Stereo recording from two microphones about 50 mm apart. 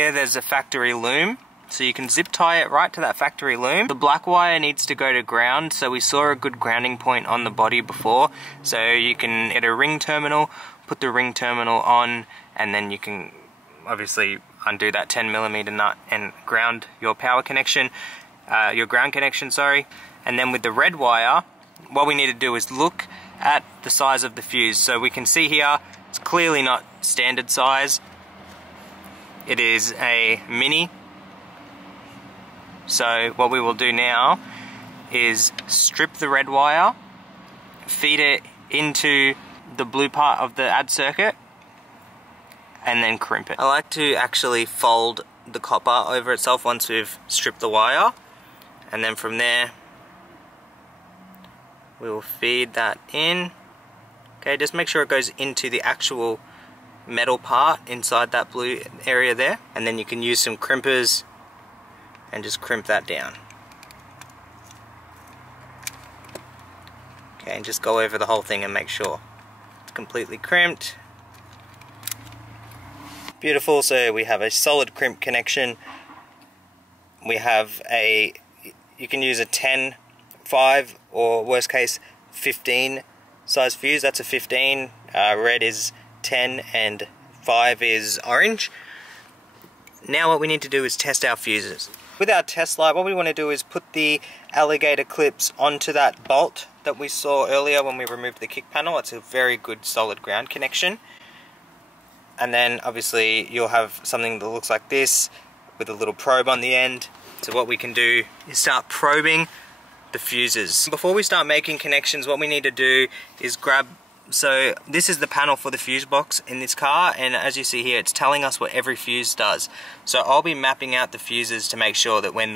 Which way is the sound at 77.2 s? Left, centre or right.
Centre.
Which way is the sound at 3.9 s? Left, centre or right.
Centre.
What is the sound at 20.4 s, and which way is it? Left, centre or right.
Speech, centre.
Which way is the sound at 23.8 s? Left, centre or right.
Right.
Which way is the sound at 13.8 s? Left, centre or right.
Right.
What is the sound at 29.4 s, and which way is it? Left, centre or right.
Speech, centre.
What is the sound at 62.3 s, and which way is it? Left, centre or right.
Speech, centre.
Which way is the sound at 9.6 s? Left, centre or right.
Centre.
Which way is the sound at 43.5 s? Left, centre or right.
Centre.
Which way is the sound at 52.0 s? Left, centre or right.
Centre.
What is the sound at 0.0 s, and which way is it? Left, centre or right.
Speech, right.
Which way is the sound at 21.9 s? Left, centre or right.
Centre.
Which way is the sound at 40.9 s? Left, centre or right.
Centre.